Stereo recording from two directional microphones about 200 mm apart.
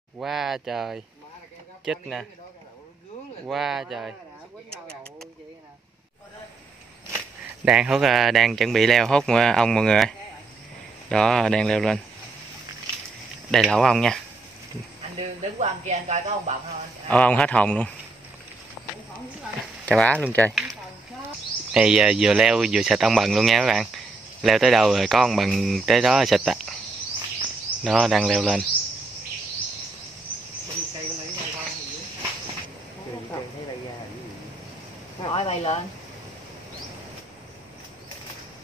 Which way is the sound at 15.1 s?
35° right (ahead or behind).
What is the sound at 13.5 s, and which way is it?
Speech, centre (ahead or behind).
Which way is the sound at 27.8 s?
Centre (ahead or behind).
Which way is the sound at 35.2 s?
30° left (ahead or behind).